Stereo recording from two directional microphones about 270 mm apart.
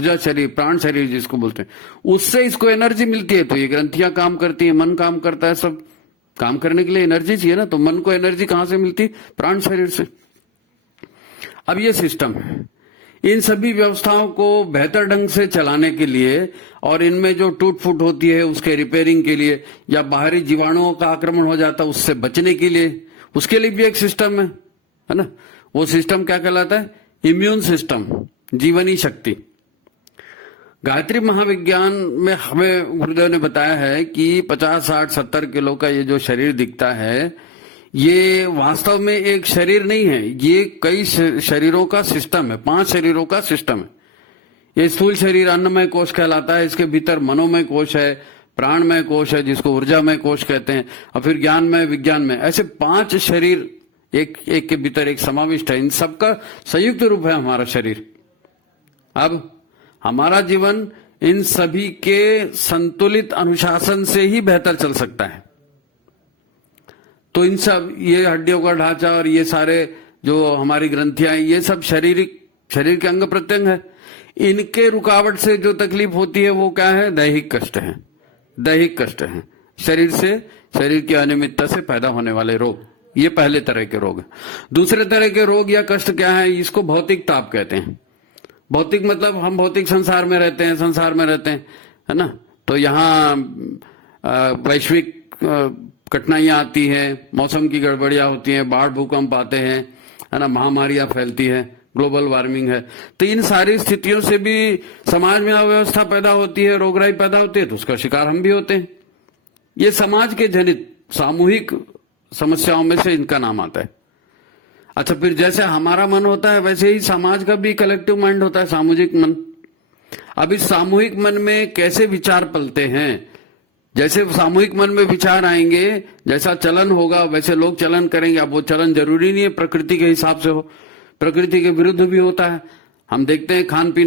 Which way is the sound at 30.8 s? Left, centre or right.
Left.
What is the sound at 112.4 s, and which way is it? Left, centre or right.
A man's voice, left.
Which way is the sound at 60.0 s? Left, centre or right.
Left.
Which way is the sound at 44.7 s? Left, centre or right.
Left.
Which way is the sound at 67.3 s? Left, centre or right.
Left.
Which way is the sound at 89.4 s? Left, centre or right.
Left.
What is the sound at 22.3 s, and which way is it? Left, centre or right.
A man's voice, left.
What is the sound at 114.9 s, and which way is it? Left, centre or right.
A man's voice, left.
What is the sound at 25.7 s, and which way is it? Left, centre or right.
A man's voice, left.